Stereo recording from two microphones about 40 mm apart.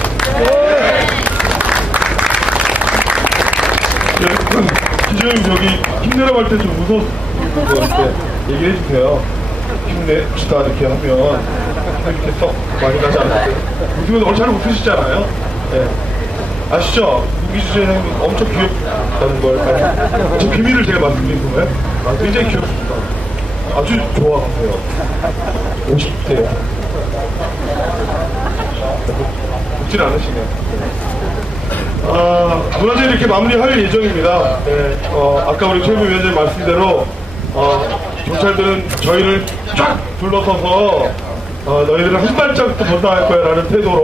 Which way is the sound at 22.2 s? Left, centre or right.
Right.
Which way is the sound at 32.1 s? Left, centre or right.
Right.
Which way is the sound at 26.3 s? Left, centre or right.
Right.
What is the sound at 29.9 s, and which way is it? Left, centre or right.
Speech, right.